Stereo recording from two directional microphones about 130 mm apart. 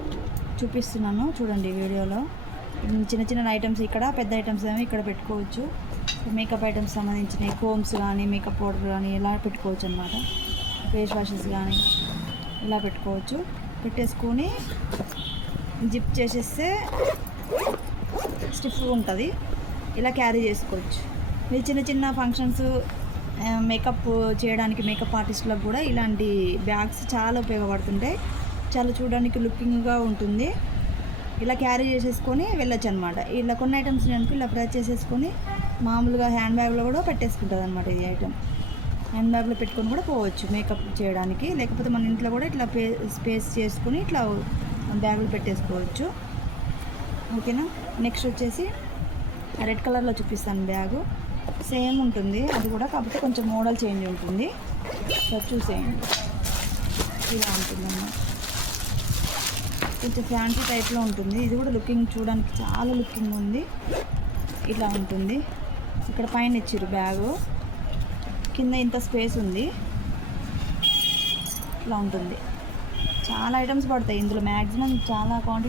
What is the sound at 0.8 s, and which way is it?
Speech, 55° right (ahead or behind).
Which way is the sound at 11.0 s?
55° right (ahead or behind).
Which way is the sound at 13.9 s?
60° right (ahead or behind).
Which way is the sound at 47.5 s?
55° right (ahead or behind).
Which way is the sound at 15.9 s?
60° right (ahead or behind).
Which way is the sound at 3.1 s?
55° right (ahead or behind).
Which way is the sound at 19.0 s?
60° right (ahead or behind).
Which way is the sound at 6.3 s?
55° right (ahead or behind).